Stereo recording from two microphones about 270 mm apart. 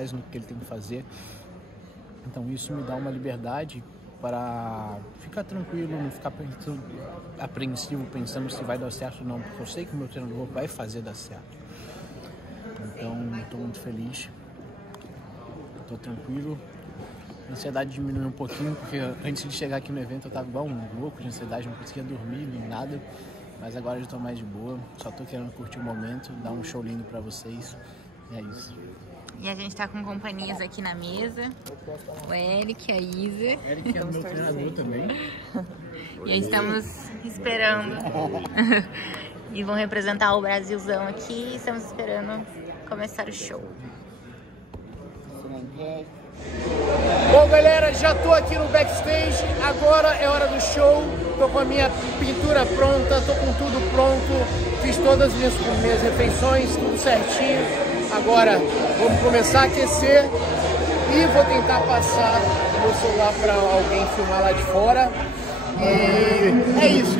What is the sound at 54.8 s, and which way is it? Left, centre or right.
A man's voice, centre.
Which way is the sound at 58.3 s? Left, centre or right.
Centre.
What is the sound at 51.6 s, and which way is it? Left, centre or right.
A man's voice, centre.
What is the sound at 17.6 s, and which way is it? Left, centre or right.
Speech, centre.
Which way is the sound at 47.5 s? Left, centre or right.
Centre.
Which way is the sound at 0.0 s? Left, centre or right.
Centre.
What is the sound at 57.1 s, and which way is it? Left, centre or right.
A man's voice, centre.